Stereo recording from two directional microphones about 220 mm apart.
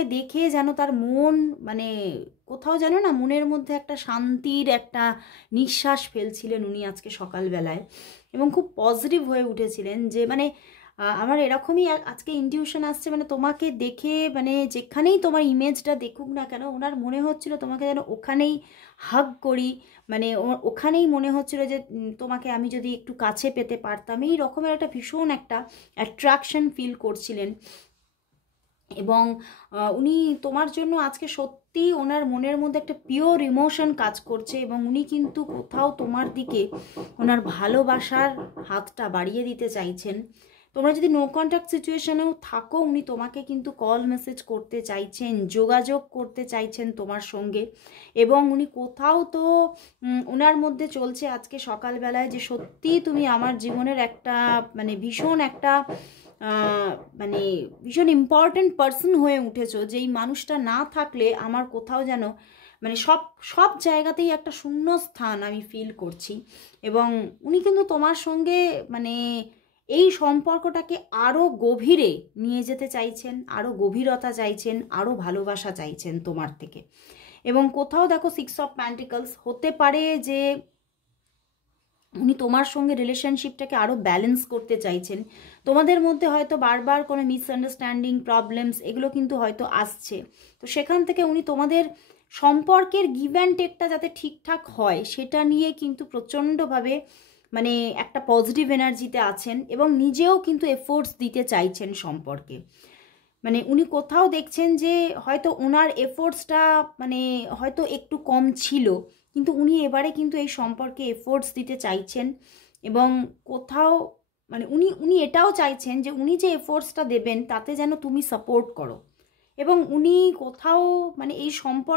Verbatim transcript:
দেখে যেন তার মন মানে কোথাও যেন না মনের মধ্যে একটা শান্তির একটা নিঃশ্বাস ফেলছিলেন উনি আজকে সকালবেলায়, এবং খুব পজিটিভ হয়ে উঠেছিলেন। যে মানে আমার এরকমই আজকে ইনটিউশন আসছে, মানে তোমাকে দেখে মানে যেখানেই তোমার ইমেজটা দেখুক না কেন ওনার মনে হচ্ছিল তোমাকে যেন ওখানেই হাগ করি, মানে ওখানেই মনে হচ্ছিল যে তোমাকে আমি যদি একটু কাছে পেতে পারতাম, এই রকমের একটা ভীষণ একটা অ্যাট্রাকশন ফিল করছিলেন। এবং উনি তোমার জন্য আজকে সত্যি ওনার মনের মধ্যে একটা পিওর ইমোশন কাজ করছে, এবং উনি কিন্তু কোথাও তোমার দিকে ওনার ভালোবাসার হাতটা বাড়িয়ে দিতে চাইছেন। তোমরা যদি নো কন্ট্যাক্ট সিচুয়েশনেও থাকো উনি তোমাকে কিন্তু কল মেসেজ করতে চাইছেন, যোগাযোগ করতে চাইছেন তোমার সঙ্গে। এবং উনি কোথাও তো ওনার মধ্যে চলছে আজকে সকালবেলায় যে সত্যি তুমি আমার জীবনের একটা মানে ভীষণ একটা মানে ভীষণ ইম্পর্ট্যান্ট পার্সন হয়ে উঠেছো, যেই মানুষটা না থাকলে আমার কোথাও যেন মানে সব সব জায়গাতেই একটা শূন্য স্থান আমি ফিল করছি। এবং উনি কিন্তু তোমার সঙ্গে মানে এই সম্পর্কটাকে আরও গভীরে নিয়ে যেতে চাইছেন, আরও গভীরতা চাইছেন, আরও ভালোবাসা চাইছেন তোমার থেকে। এবং কোথাও দেখো সিক্স অফ প্যান্টিকলস, হতে পারে যে উনি তোমার সঙ্গে রিলেশনশিপটাকে আরও ব্যালেন্স করতে চাইছেন। তোমাদের মধ্যে হয়তো বারবার কোনো মিসআন্ডারস্ট্যান্ডিং প্রবলেমস এগুলো কিন্তু হয়তো আসছে, তো সেখান থেকে উনি তোমাদের সম্পর্কের গিভ অ্যান্ড টেকটা যাতে ঠিকঠাক হয় সেটা নিয়ে কিন্তু প্রচণ্ডভাবে মানে একটা পজিটিভ এনার্জিতে আছেন, এবং নিজেও কিন্তু এফোর্টস দিতে চাইছেন সম্পর্কে। মানে উনি কোথাও দেখছেন যে হয়তো ওনার এফোর্টসটা মানে হয়তো একটু কম ছিল, কিন্তু উনি এবারে কিন্তু এই সম্পর্কে এফোর্টস দিতে চাইছেন। এবং কোথাও মানে উনি উনি এটাও চাইছেন যে উনি যে এফোর্টসটা দেবেন তাতে যেন তুমি সাপোর্ট করো। এবং উনি কোথাও মানে এই সম্পর্ক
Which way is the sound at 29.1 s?
45° left (ahead or behind).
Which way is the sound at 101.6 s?
40° left (ahead or behind).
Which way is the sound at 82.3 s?
40° left (ahead or behind).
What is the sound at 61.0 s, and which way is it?
Speech, 45° left (ahead or behind).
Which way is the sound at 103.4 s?
40° left (ahead or behind).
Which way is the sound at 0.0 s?
45° left (ahead or behind).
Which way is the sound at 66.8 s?
45° left (ahead or behind).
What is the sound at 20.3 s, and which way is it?
Speech, 40° left (ahead or behind).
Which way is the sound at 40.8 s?
40° left (ahead or behind).